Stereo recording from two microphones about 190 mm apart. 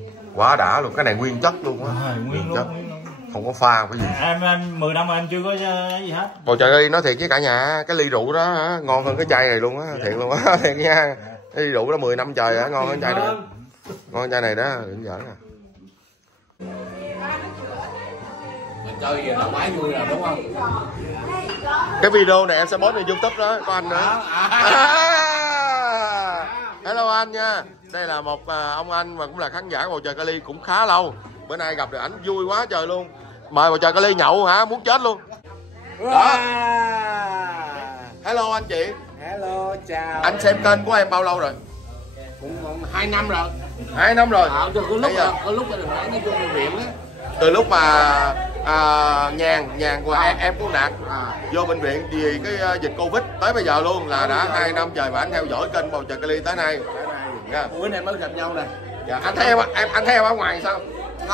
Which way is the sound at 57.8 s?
15° right (ahead or behind).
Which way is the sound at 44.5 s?
25° right (ahead or behind).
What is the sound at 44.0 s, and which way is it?
A man's voice, centre (ahead or behind).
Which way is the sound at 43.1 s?
20° right (ahead or behind).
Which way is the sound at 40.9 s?
Centre (ahead or behind).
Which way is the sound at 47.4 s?
Centre (ahead or behind).